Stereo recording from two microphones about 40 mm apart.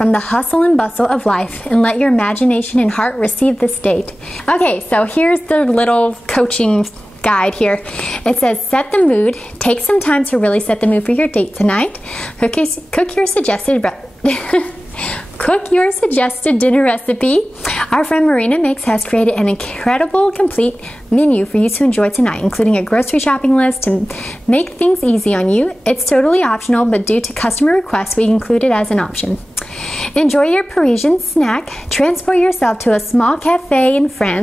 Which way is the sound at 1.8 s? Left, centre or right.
Left.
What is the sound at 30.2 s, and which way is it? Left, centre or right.
A woman's voice, left.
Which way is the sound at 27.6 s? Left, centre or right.
Left.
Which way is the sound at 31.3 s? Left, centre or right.
Centre.